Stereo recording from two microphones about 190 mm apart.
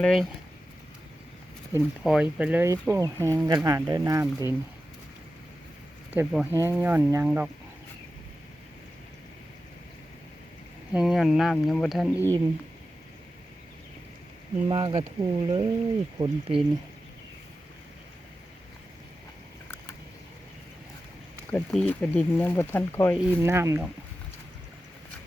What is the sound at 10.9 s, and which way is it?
Speech, centre (ahead or behind).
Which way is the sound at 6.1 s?
5° right (ahead or behind).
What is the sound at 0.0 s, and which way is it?
Speech, centre (ahead or behind).